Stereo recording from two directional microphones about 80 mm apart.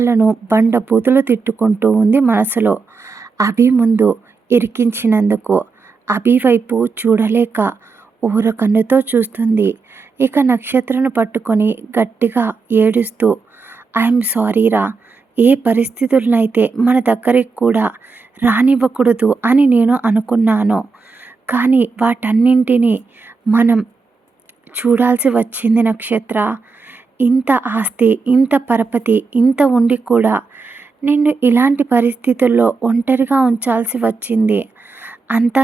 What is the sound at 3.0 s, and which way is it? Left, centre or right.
A woman's voice, right.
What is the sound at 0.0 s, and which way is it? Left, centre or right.
Speech, right.